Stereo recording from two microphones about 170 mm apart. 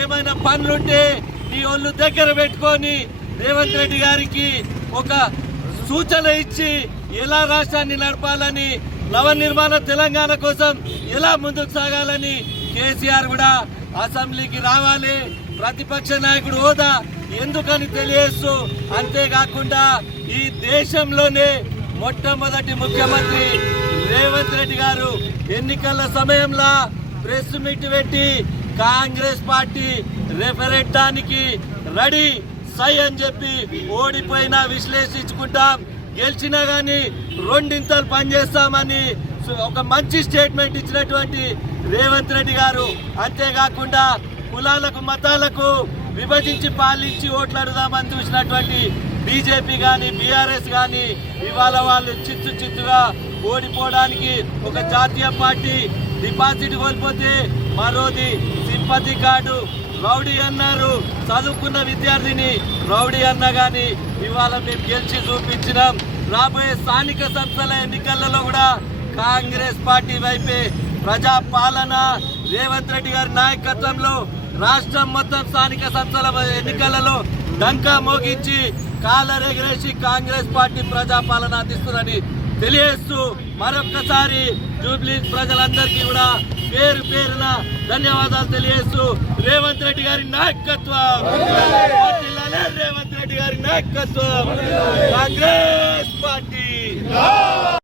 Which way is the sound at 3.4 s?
25° left (ahead or behind).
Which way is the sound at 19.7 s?
30° left (ahead or behind).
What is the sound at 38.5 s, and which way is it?
Speech, 20° left (ahead or behind).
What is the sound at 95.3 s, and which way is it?
Speech, 20° left (ahead or behind).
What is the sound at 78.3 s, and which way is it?
Speech, 20° left (ahead or behind).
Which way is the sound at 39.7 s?
20° left (ahead or behind).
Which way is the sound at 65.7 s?
20° left (ahead or behind).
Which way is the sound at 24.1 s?
25° left (ahead or behind).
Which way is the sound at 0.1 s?
30° left (ahead or behind).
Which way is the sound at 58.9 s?
20° left (ahead or behind).